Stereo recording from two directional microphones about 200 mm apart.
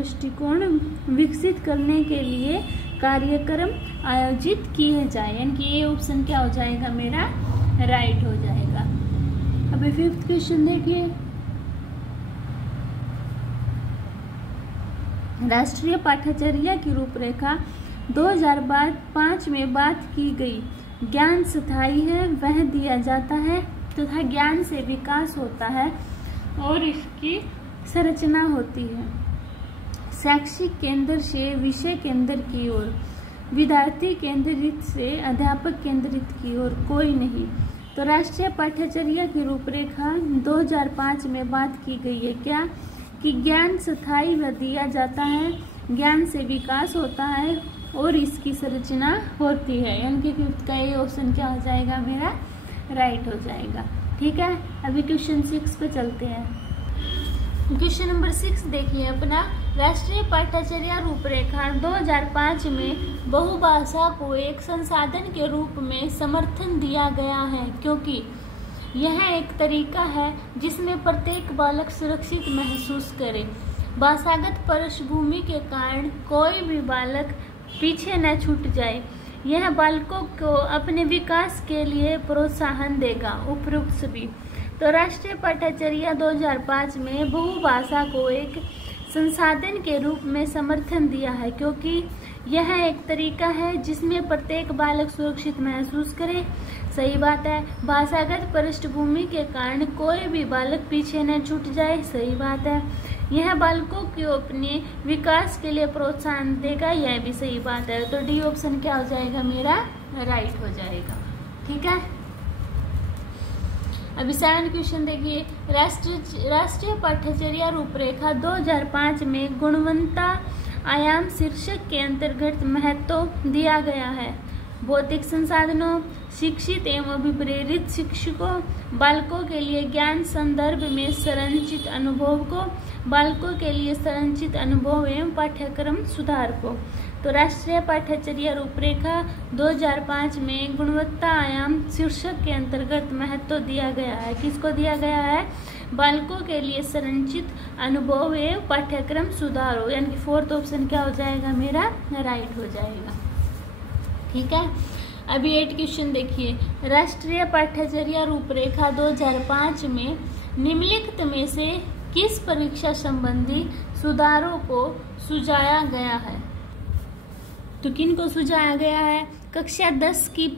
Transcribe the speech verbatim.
दृष्टिकोण विकसित करने के लिए कार्यक्रम आयोजित किए जाए, यानी कि ये ऑप्शन क्या हो जाएगा मेरा राइट हो जाएगा। अभी फिफ्थ क्वेश्चन देखिए, राष्ट्रीय पाठ्यचर्या की रूपरेखा दो हज़ार पाँच में बात की गई। ज्ञान स्थायी है, वह दिया जाता है तथा ज्ञान से विकास होता है और इसकी संरचना होती है। शैक्षिक केंद्र से विषय केंद्र की ओर, विद्यार्थी केंद्रित से अध्यापक केंद्रित की ओर कोई नहीं। तो राष्ट्रीय पाठ्यचर्या की रूपरेखा दो हज़ार पाँच में बात की गई है क्या कि ज्ञान स्थायी व दिया जाता है, ज्ञान से विकास होता है और इसकी संरचना होती है, यानी कि फिफ्थ का ये ऑप्शन क्या हो जाएगा मेरा राइट हो जाएगा। ठीक है, अभी क्वेश्चन सिक्स पे चलते हैं। क्वेश्चन नंबर सिक्स देखिए अपना, राष्ट्रीय पाठ्यचर्या रूपरेखा दो हज़ार पाँच में बहुभाषा को एक संसाधन के रूप में समर्थन दिया गया है क्योंकि यह एक तरीका है जिसमें प्रत्येक बालक सुरक्षित महसूस करे। भाषागत पृष्ठभूमि के कारण कोई भी बालक पीछे न छूट जाए। यह बालकों को अपने विकास के लिए प्रोत्साहन देगा। उपरोक्त सभी। तो राष्ट्रीय पाठ्यचर्या दो हज़ार पाँच में बहुभाषा को एक संसाधन के रूप में समर्थन दिया है क्योंकि यह एक तरीका है जिसमें प्रत्येक बालक सुरक्षित महसूस करे। सही बात है। भाषागत पृष्ठभूमि के कारण कोई भी बालक पीछे न छूट जाए। सही बात है। यह बालकों को अपने विकास के लिए प्रोत्साहन देगा। यह भी सही बात है। तो डी ऑप्शन क्या हो जाएगा मेरा राइट हो जाएगा। ठीक है, अभी सेवन क्वेश्चन देखिए, राष्ट्रीय राष्ट्रीय पाठ्यचर्या रूपरेखा दो हज़ार पाँच में गुणवत्ता आयाम शीर्षक के अंतर्गत महत्व दिया गया है। भौतिक संसाधनों, शिक्षित एवं अभिप्रेरित शिक्षकों, बालकों के लिए ज्ञान संदर्भ में संरचित अनुभव को, बालकों के लिए संरचित अनुभव एवं पाठ्यक्रम सुधार को। तो राष्ट्रीय पाठ्यचर्या रूपरेखा दो हज़ार पाँच में गुणवत्ता आयाम शीर्षक के अंतर्गत महत्व दिया गया है। किसको दिया गया है? बालकों के लिए संरचित अनुभव एवं पाठ्यक्रम सुधारो, यानी कि फोर्थ ऑप्शन क्या हो जाएगा मेरा राइट हो जाएगा। ठीक है, अभी एट क्वेश्चन देखिए, राष्ट्रीय पाठ्यचर्या रूपरेखा दो हज़ार पाँच में निम्नलिखित में से किस परीक्षा संबंधी सुधारों को सुझाया गया है? तो किन को सुझाया गया है? कक्षा दस की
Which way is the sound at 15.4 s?
15° left (ahead or behind).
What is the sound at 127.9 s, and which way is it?
A woman's voice, 5° left (ahead or behind).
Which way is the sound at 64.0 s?
30° left (ahead or behind).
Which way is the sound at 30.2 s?
15° left (ahead or behind).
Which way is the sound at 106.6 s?
5° left (ahead or behind).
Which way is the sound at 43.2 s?
15° left (ahead or behind).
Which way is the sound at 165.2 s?
30° left (ahead or behind).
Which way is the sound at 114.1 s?
20° left (ahead or behind).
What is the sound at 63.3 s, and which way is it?
A woman's voice, 30° left (ahead or behind).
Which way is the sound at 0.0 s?
10° left (ahead or behind).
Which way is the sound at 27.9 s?
10° left (ahead or behind).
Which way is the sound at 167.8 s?
30° left (ahead or behind).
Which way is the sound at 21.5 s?
15° left (ahead or behind).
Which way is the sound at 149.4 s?
5° left (ahead or behind).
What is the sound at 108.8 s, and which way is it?
A woman's voice, 15° left (ahead or behind).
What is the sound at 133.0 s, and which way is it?
A woman's voice, 5° left (ahead or behind).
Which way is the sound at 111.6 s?
15° left (ahead or behind).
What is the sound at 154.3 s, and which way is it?
A woman's voice, 25° left (ahead or behind).